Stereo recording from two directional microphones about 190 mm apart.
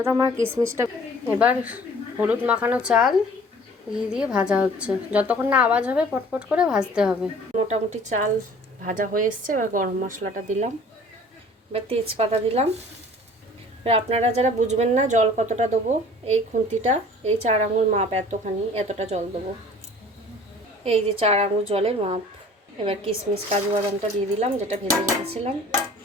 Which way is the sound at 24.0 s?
35° right (ahead or behind).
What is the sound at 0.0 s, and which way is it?
A woman's voice, 15° right (ahead or behind).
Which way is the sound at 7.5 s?
40° right (ahead or behind).